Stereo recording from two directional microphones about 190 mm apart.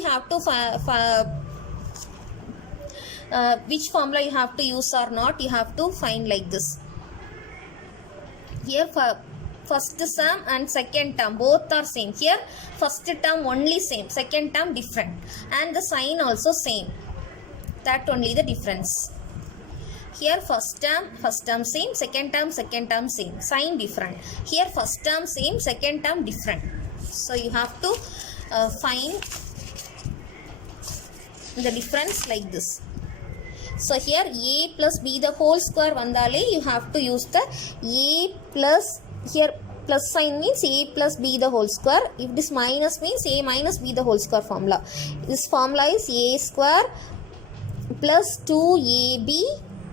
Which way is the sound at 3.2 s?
35° left (ahead or behind).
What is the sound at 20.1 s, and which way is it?
A woman's voice, 40° left (ahead or behind).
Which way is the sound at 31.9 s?
35° left (ahead or behind).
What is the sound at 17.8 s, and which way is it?
A woman's voice, 40° left (ahead or behind).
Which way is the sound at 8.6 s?
40° left (ahead or behind).